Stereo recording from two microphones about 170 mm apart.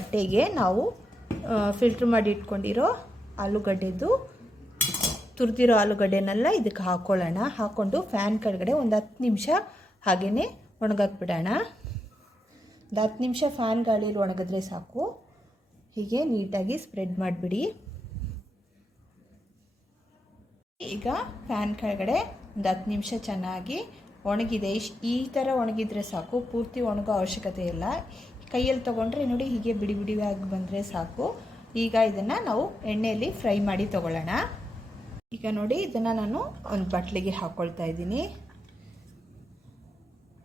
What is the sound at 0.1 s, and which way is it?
A woman's voice, 10° right (ahead or behind).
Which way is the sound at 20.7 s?
5° left (ahead or behind).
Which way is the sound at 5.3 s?
5° left (ahead or behind).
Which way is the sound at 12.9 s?
30° right (ahead or behind).